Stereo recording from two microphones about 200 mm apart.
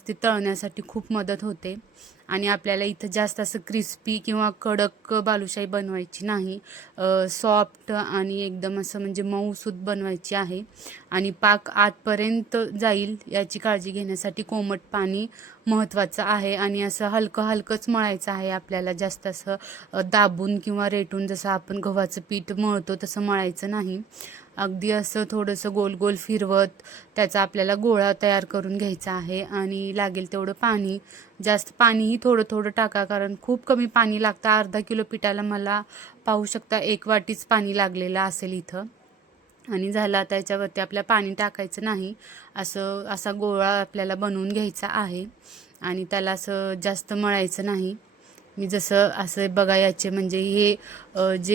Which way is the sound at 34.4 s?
15° right (ahead or behind).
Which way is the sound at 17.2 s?
15° right (ahead or behind).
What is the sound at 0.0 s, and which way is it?
A woman's voice, 10° right (ahead or behind).